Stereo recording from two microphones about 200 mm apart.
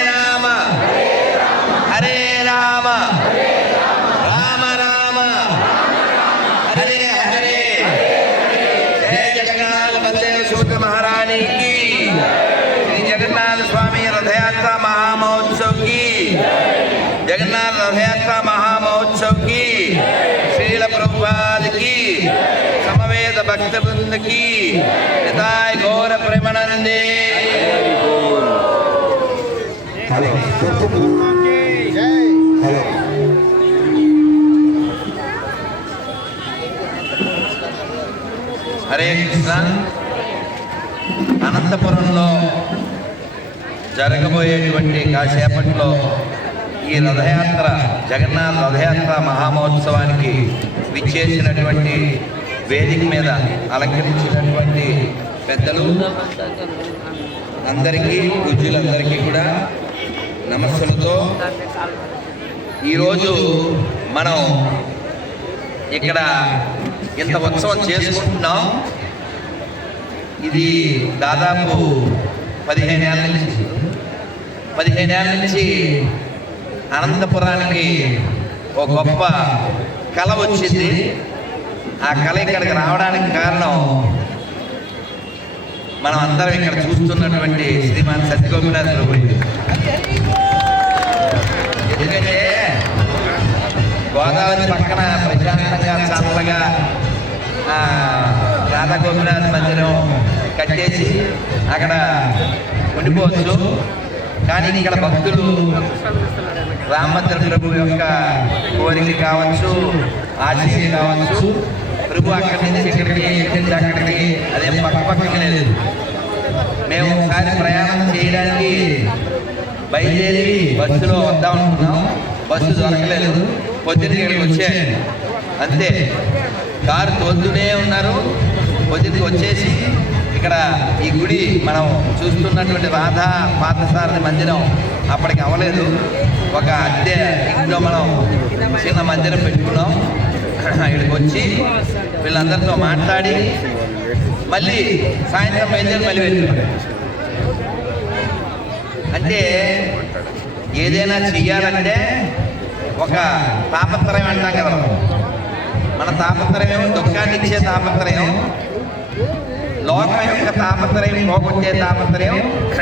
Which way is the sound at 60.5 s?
45° left (ahead or behind).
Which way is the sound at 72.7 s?
Centre (ahead or behind).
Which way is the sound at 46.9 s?
Centre (ahead or behind).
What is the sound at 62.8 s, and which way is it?
A man's voice, 5° left (ahead or behind).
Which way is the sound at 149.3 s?
Centre (ahead or behind).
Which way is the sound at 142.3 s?
Centre (ahead or behind).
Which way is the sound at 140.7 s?
Centre (ahead or behind).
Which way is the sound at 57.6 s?
45° left (ahead or behind).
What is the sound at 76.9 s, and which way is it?
A man's voice, centre (ahead or behind).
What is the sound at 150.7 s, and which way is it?
A man's voice, centre (ahead or behind).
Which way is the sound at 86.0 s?
Centre (ahead or behind).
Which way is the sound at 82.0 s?
Centre (ahead or behind).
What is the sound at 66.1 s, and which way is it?
A man's voice, centre (ahead or behind).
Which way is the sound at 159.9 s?
Centre (ahead or behind).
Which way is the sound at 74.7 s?
Centre (ahead or behind).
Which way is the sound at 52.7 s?
Centre (ahead or behind).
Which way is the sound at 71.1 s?
Centre (ahead or behind).